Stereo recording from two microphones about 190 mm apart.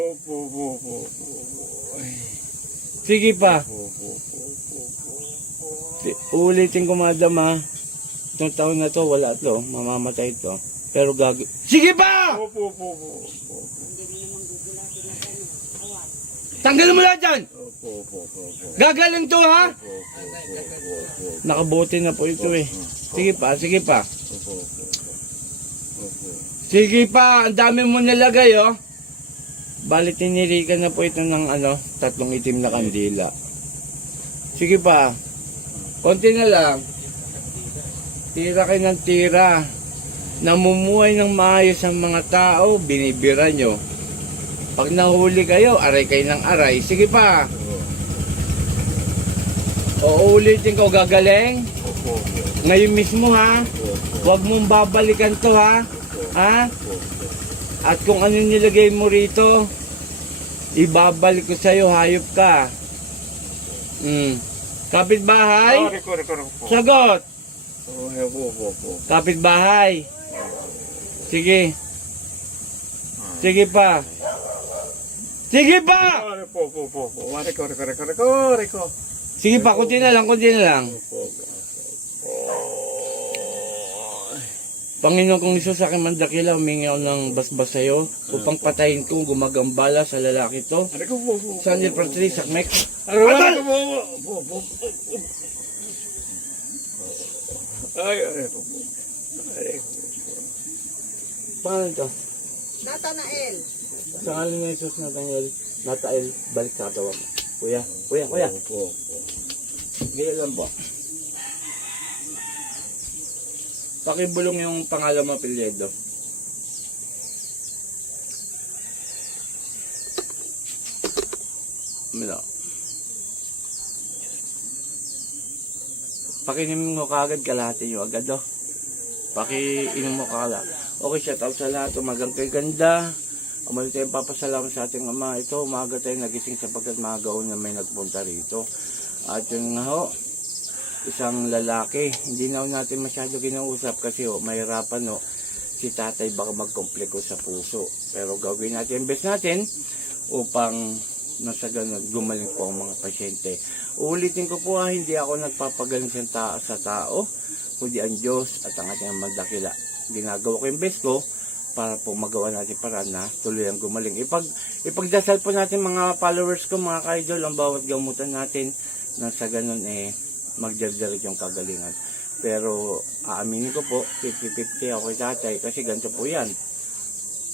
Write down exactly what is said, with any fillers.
Opo, opo, opo, opo. Sige pa. Opo, opo, opo, opo. Ulitin ko, madam, ha. Itong taon na to, wala to. Mamamatay to. Pero gag... Sige pa! Opo, opo, opo, opo. Tanggalin mo lahat dyan! Opo, opo, opo. Gagaling to, ha? Opo, opo, opo. Nakabote na po ito, eh. Sige pa, sige pa. Opo, opo, opo. Sige pa, ang dami mo nilagay, oh. Bali, tinirikan na po ito ng, ano, tatlong itim na kandila. Sige pa. Konti na lang. Tira kayo ng tira. Namumuhay ng maayos ang mga tao, binibira nyo. Pag nahuli kayo, aray kayo ng aray. Sige pa. O ulitin ko, gagaling. Ngayon mismo, ha. Huwag mong babalikan to, ha. Ha? At kung ano nilagay mo rito, ibabalik ko sa'yo, hayop ka. Hmm. Kapitbahay? Sagot. Kapitbahay. Sige. Sige pa. Sige pa! Sige pa, kunti na lang, kunti na lang. Panginoon kong Isus, sa aking mandakila, humingi ako ng basbas sa'yo upang patayin ko gumagambala sa lalaki to. San Del Patri, Sakmek. Atal! Paano ito? Natanael. Sa ngalan ng Isus, Natanael. Natanael, balik sa katawa mo. Kuya, kuya, kuya. Gaya lang po. Pakibulong yung pangalan mo, apelyido. Mila. Pakiinom mo kaagad kalahati yung agad, oh. Pakiinom mo kaagad. Okay, shout out sa lahat. Umagang kay ganda. Umali tayong papasalamat sa ating Ama. Ito, umaga tayo nagising sapagkat magaon na may nagpunta rito. At yun nga ho, isang lalaki, hindi na natin masyado kinausap kasi oh, mahirapan no, si tatay baka magkompliko sa puso. Pero gawin natin, best natin upang nasa ganun, gumaling po ang mga pasyente. Uulitin ko po ha, hindi ako nagpapagaling sa, ta sa tao, kundi ang Diyos at ang ating mandakila. Ginagawa ko yung best ko para po magawa natin para na tuloy ang gumaling. Ipag, ipagdasal po natin mga followers ko, mga ka-idol, ang bawat gamutan natin na sa ganun eh, magdaldalit yung kagalingan. Pero aaminin ko po, fifty fifty ako kay tatay kasi ganito po yan.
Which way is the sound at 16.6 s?
60° right (ahead or behind).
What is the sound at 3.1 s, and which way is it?
Speech, 50° right (ahead or behind).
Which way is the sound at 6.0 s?
50° right (ahead or behind).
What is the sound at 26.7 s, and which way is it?
Speech, 55° right (ahead or behind).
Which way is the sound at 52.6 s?
55° right (ahead or behind).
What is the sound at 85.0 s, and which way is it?
Speech, 50° right (ahead or behind).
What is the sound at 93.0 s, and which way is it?
Speech, centre (ahead or behind).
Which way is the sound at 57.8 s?
50° right (ahead or behind).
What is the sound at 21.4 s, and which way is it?
Speech, 50° right (ahead or behind).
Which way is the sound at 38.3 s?
55° right (ahead or behind).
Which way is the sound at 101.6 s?
15° right (ahead or behind).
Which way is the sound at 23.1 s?
50° right (ahead or behind).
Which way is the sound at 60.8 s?
50° right (ahead or behind).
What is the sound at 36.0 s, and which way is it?
Speech, 55° right (ahead or behind).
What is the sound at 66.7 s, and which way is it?
Speech, 45° right (ahead or behind).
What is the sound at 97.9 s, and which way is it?
Speech, 5° right (ahead or behind).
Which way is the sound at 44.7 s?
55° right (ahead or behind).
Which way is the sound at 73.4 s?
50° right (ahead or behind).